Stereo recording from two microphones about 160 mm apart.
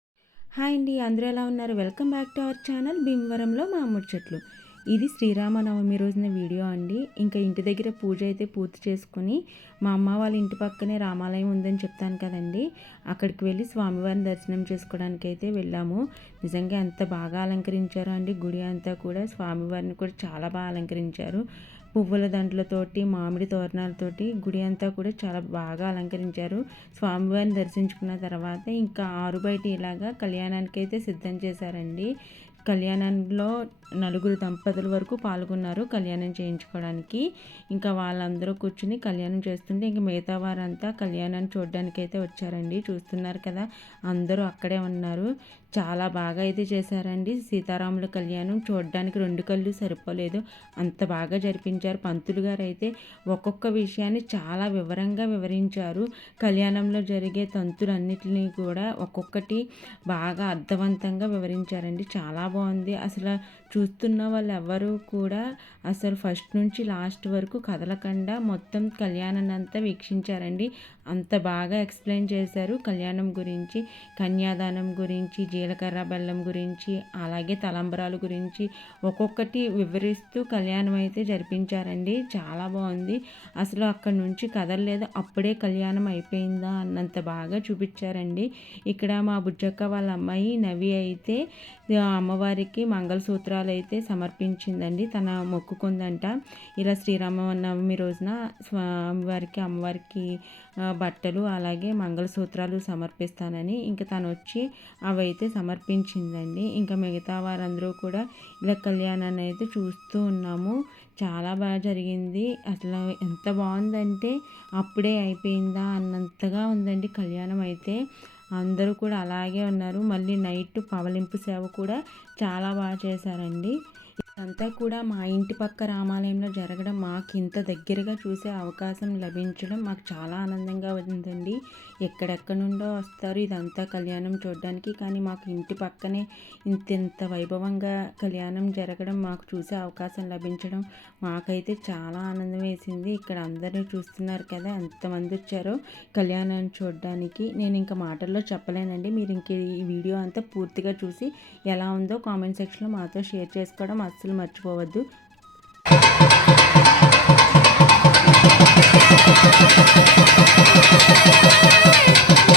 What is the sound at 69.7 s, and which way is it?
Speech, 5° left (ahead or behind).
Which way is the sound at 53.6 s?
15° left (ahead or behind).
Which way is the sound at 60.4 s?
Centre (ahead or behind).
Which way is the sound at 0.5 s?
20° left (ahead or behind).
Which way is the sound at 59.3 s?
10° left (ahead or behind).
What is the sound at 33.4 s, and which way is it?
Music, centre (ahead or behind).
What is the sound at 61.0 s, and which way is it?
Speech, 15° left (ahead or behind).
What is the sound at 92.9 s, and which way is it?
Speech, 10° left (ahead or behind).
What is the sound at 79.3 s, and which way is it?
Speech, 10° left (ahead or behind).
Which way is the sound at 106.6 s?
15° left (ahead or behind).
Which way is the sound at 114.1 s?
15° left (ahead or behind).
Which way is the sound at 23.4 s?
15° left (ahead or behind).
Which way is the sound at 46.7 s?
15° left (ahead or behind).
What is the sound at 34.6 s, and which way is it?
Speech, 15° left (ahead or behind).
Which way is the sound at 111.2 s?
15° left (ahead or behind).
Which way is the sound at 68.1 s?
Centre (ahead or behind).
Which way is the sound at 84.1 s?
Centre (ahead or behind).